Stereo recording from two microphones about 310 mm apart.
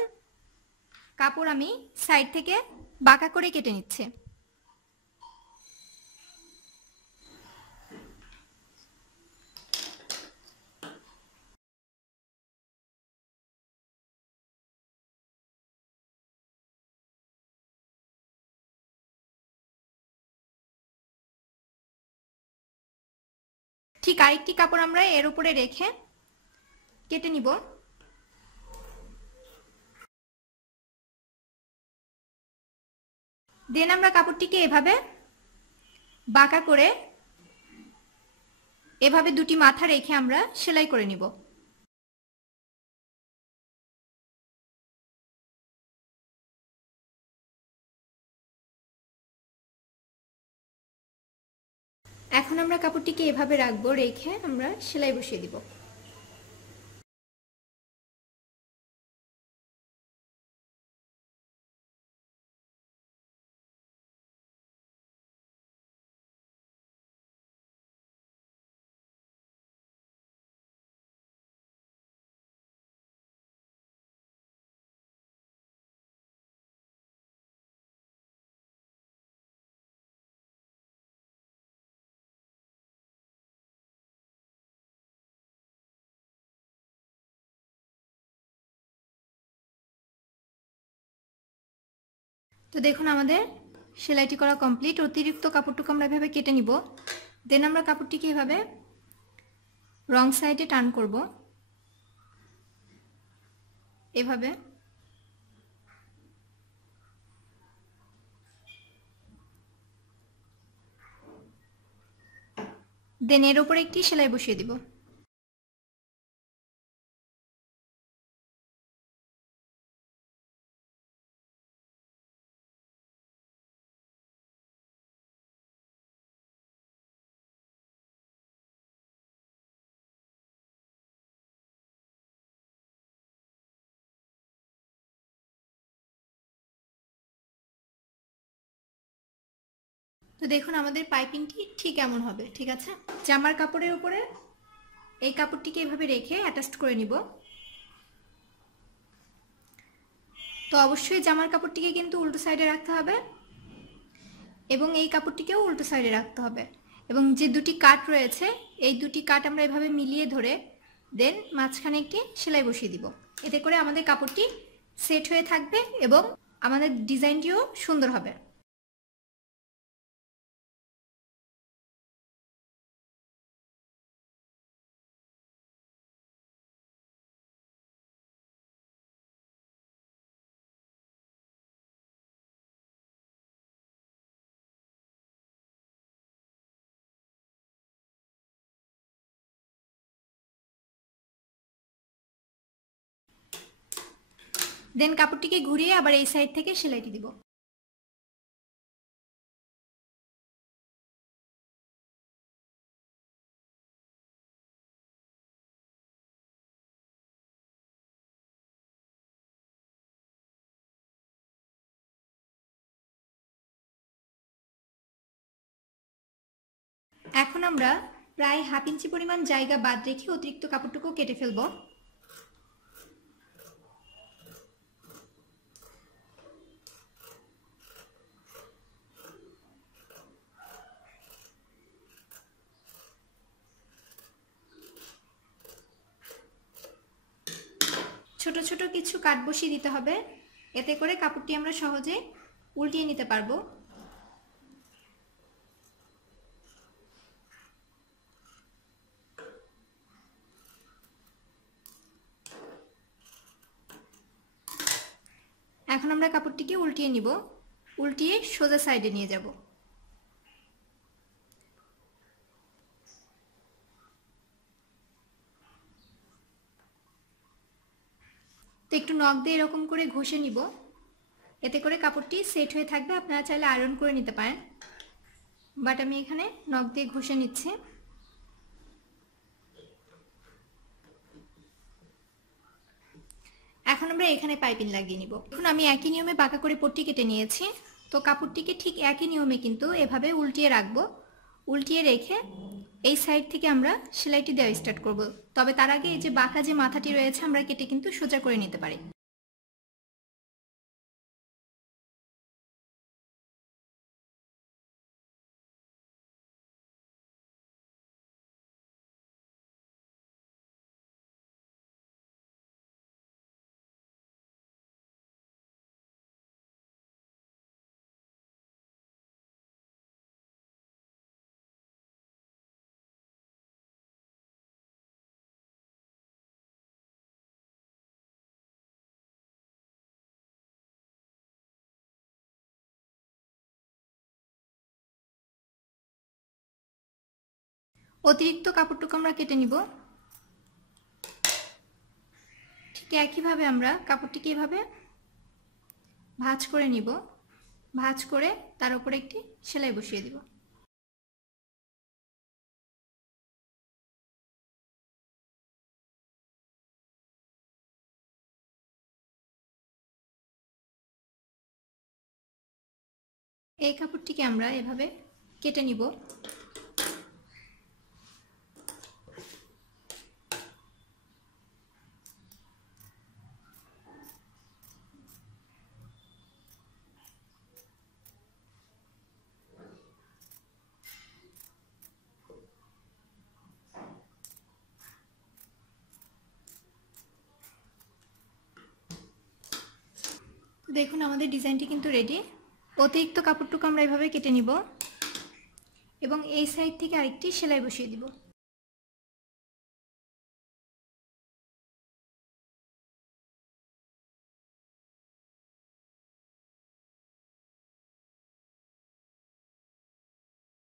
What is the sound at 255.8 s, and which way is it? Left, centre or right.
A woman's voice, right.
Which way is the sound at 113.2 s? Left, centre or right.
Right.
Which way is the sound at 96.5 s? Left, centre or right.
Right.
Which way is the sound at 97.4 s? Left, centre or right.
Right.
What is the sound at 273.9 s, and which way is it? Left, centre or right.
A woman's voice, right.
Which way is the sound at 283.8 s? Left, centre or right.
Right.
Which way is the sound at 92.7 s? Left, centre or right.
Right.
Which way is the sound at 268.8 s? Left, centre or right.
Right.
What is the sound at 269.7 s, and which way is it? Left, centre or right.
A woman's voice, right.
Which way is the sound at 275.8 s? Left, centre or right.
Right.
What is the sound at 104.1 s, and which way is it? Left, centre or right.
A woman's voice, right.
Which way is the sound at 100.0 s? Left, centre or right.
Right.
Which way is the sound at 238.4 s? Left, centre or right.
Right.